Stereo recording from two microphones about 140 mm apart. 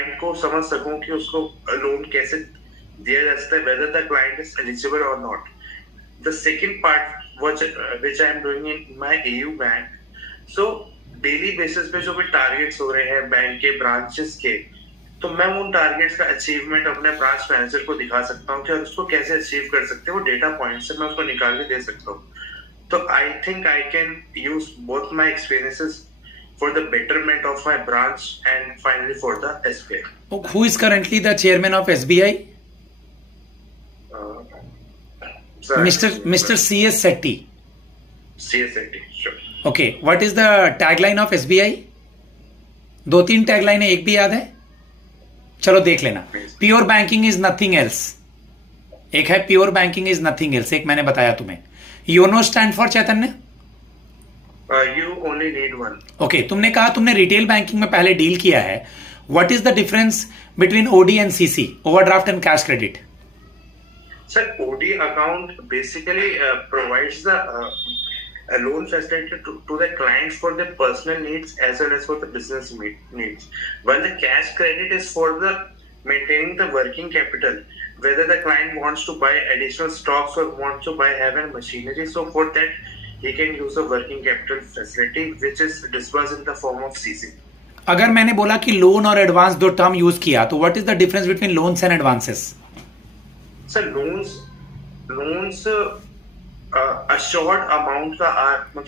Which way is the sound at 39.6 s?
15° right (ahead or behind).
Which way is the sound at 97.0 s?
20° right (ahead or behind).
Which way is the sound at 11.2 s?
20° right (ahead or behind).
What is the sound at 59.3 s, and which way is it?
Speech, 15° right (ahead or behind).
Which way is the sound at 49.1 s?
10° right (ahead or behind).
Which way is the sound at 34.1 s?
30° right (ahead or behind).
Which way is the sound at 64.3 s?
25° right (ahead or behind).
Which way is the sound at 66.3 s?
35° right (ahead or behind).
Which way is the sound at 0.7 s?
25° right (ahead or behind).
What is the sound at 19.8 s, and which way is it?
Speech, 25° right (ahead or behind).